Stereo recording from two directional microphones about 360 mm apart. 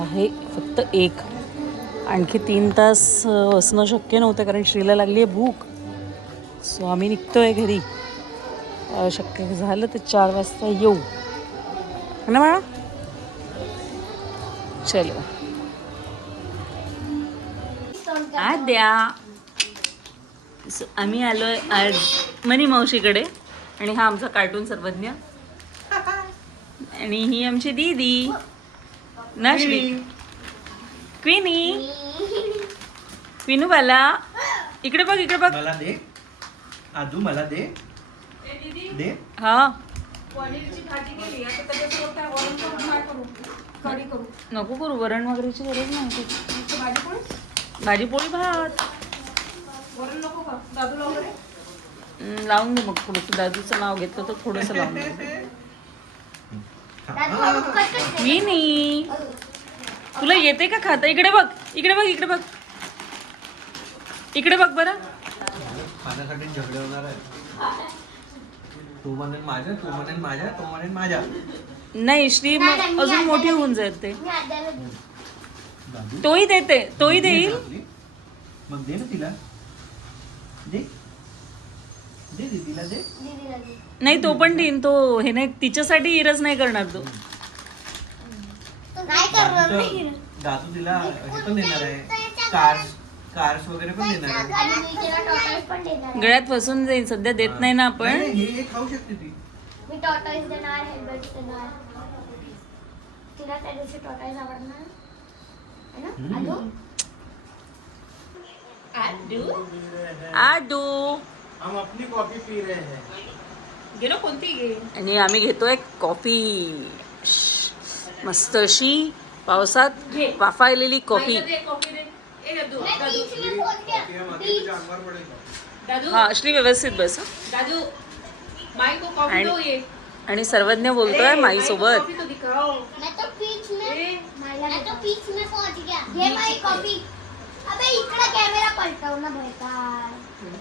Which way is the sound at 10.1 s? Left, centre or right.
Centre.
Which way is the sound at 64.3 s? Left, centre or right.
Centre.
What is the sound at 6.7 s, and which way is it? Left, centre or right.
A woman's voice, centre.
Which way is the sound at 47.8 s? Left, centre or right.
Centre.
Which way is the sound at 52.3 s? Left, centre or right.
Centre.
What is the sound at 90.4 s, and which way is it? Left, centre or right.
A woman's voice, centre.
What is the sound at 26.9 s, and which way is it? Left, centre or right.
Speech, centre.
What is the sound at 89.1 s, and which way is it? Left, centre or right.
A child's voice, centre.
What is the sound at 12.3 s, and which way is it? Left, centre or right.
A woman's voice, centre.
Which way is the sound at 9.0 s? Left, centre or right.
Centre.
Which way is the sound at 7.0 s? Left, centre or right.
Centre.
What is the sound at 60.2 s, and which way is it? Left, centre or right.
A woman's voice, centre.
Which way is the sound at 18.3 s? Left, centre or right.
Centre.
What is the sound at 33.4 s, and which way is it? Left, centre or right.
Speech, centre.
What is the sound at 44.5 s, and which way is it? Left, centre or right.
Speech, centre.